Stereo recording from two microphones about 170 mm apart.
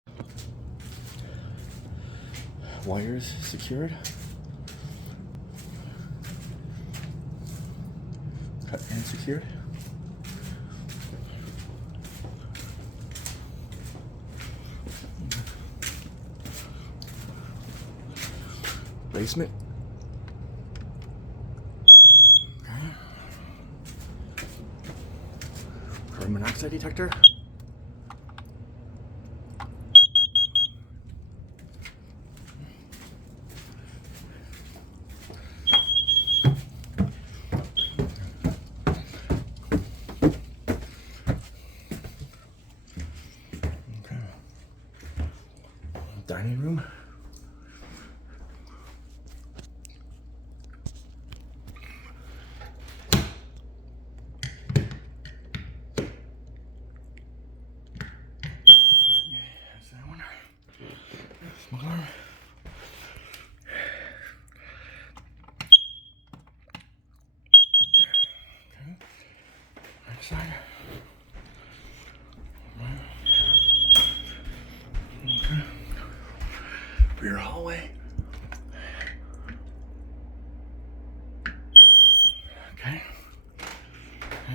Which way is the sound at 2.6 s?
30° left (ahead or behind).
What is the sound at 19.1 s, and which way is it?
Vehicle, 20° left (ahead or behind).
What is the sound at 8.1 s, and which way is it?
Vehicle, 25° left (ahead or behind).